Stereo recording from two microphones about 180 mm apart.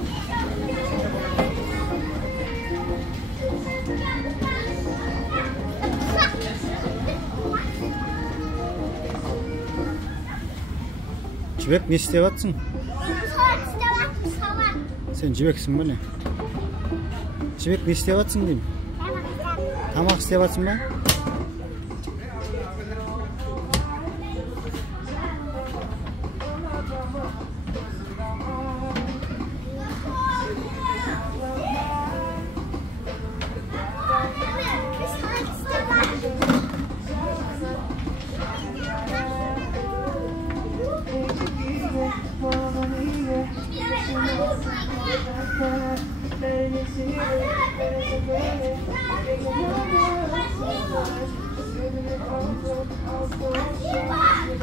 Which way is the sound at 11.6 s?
50° right (ahead or behind).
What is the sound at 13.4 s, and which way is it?
Children playing, 20° right (ahead or behind).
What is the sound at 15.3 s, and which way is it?
Speech, 50° right (ahead or behind).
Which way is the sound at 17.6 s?
50° right (ahead or behind).